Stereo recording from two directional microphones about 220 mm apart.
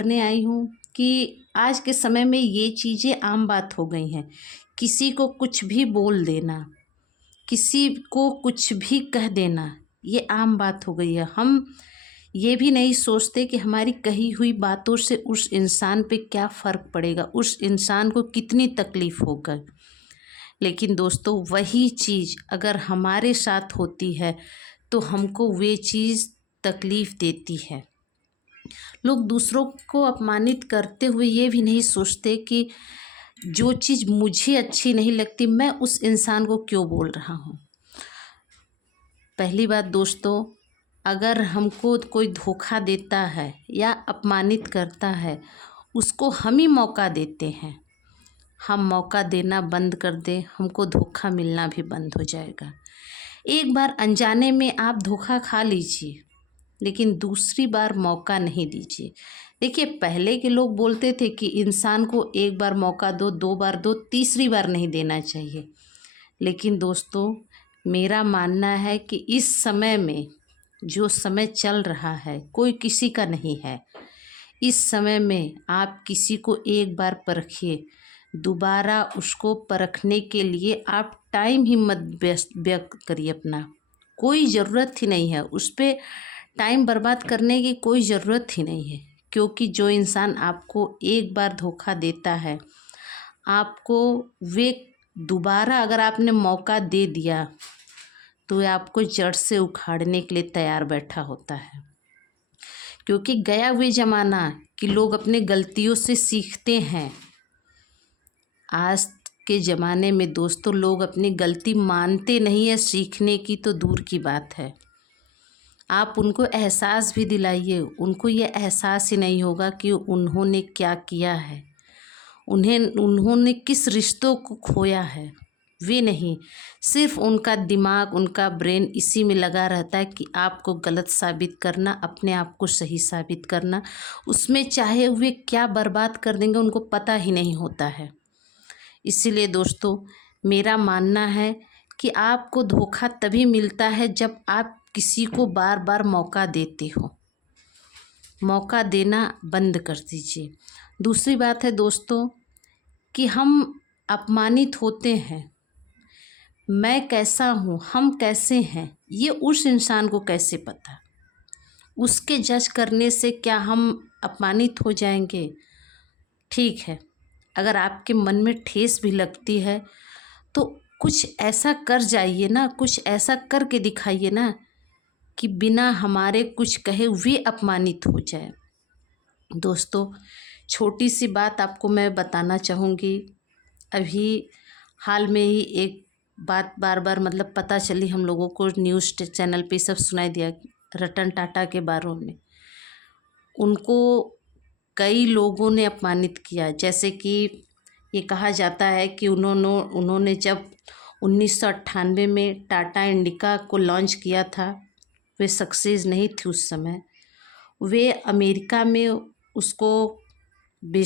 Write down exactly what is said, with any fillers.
करने आई हूँ कि आज के समय में ये चीज़ें आम बात हो गई हैं। किसी को कुछ भी बोल देना, किसी को कुछ भी कह देना, ये आम बात हो गई है। हम ये भी नहीं सोचते कि हमारी कही हुई बातों से उस इंसान पे क्या फ़र्क पड़ेगा, उस इंसान को कितनी तकलीफ़ होगा। लेकिन दोस्तों वही चीज़ अगर हमारे साथ होती है तो हमको वे चीज़ तकलीफ़ देती है। लोग दूसरों को अपमानित करते हुए ये भी नहीं सोचते कि जो चीज़ मुझे अच्छी नहीं लगती मैं उस इंसान को क्यों बोल रहा हूँ। पहली बात दोस्तों, अगर हमको कोई धोखा देता है या अपमानित करता है, उसको हम ही मौका देते हैं। हम मौका देना बंद कर दें, हमको धोखा मिलना भी बंद हो जाएगा। एक बार अनजाने में आप धोखा खा लीजिए, लेकिन दूसरी बार मौका नहीं दीजिए। देखिए, पहले के लोग बोलते थे कि इंसान को एक बार मौका दो, दो बार दो, तीसरी बार नहीं देना चाहिए। लेकिन दोस्तों मेरा मानना है कि इस समय में जो समय चल रहा है कोई किसी का नहीं है। इस समय में आप किसी को एक बार परखिए, दोबारा उसको परखने के लिए आप टाइम ही मत व्यक्त करिए अपना। कोई ज़रूरत ही नहीं है, उस पर टाइम बर्बाद करने की कोई ज़रूरत ही नहीं है। क्योंकि जो इंसान आपको एक बार धोखा देता है, आपको वे दोबारा अगर आपने मौका दे दिया तो वे आपको जड़ से उखाड़ने के लिए तैयार बैठा होता है। क्योंकि गया हुए ज़माना कि लोग अपने गलतियों से सीखते हैं। आज के ज़माने में दोस्तों लोग अपनी गलती मानते नहीं है, सीखने की तो दूर की बात है। आप उनको एहसास भी दिलाइए, उनको ये एहसास ही नहीं होगा कि उन्होंने क्या किया है, उन्हें उन्होंने किस रिश्तों को खोया है। वे नहीं, सिर्फ उनका दिमाग, उनका ब्रेन इसी में लगा रहता है कि आपको गलत साबित करना, अपने आप को सही साबित करना। उसमें चाहे वे क्या बर्बाद कर देंगे उनको पता ही नहीं होता है। इसीलिए दोस्तों मेरा मानना है कि आपको धोखा तभी मिलता है जब आप किसी को बार बार मौका देते हो। मौका देना बंद कर दीजिए। दूसरी बात है दोस्तों कि हम अपमानित होते हैं। मैं कैसा हूँ, हम कैसे हैं, ये उस इंसान को कैसे पता। उसके जज करने से क्या हम अपमानित हो जाएंगे? ठीक है, अगर आपके मन में ठेस भी लगती है तो कुछ ऐसा कर जाइए ना, कुछ ऐसा करके दिखाइए ना कि बिना हमारे कुछ कहे वे अपमानित हो जाए। दोस्तों छोटी सी बात आपको मैं बताना चाहूँगी। अभी हाल में ही एक बात बार बार मतलब पता चली हम लोगों को, न्यूज़ चैनल पे सब सुनाई दिया रतन टाटा के बारे में। उनको कई लोगों ने अपमानित किया। जैसे कि ये कहा जाता है कि उन्होंने उन्होंने जब उन्नीस सौ अट्ठानवे में टाटा इंडिका को लॉन्च किया था, वे सक्सेस नहीं थी उस समय। वे अमेरिका में उसको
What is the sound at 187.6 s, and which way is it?
A woman's voice, 50° left (ahead or behind).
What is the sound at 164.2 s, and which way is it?
A woman's voice, 45° left (ahead or behind).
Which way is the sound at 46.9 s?
45° left (ahead or behind).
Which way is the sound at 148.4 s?
45° left (ahead or behind).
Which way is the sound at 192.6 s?
50° left (ahead or behind).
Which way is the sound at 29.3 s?
50° left (ahead or behind).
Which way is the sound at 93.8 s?
40° left (ahead or behind).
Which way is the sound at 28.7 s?
50° left (ahead or behind).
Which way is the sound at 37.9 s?
50° left (ahead or behind).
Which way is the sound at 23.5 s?
40° left (ahead or behind).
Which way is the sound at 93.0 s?
40° left (ahead or behind).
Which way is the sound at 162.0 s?
45° left (ahead or behind).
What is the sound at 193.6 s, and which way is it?
A woman's voice, 50° left (ahead or behind).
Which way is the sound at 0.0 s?
35° left (ahead or behind).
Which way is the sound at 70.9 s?
35° left (ahead or behind).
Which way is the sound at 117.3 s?
45° left (ahead or behind).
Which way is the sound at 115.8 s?
45° left (ahead or behind).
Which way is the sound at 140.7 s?
45° left (ahead or behind).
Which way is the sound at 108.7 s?
40° left (ahead or behind).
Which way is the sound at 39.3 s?
45° left (ahead or behind).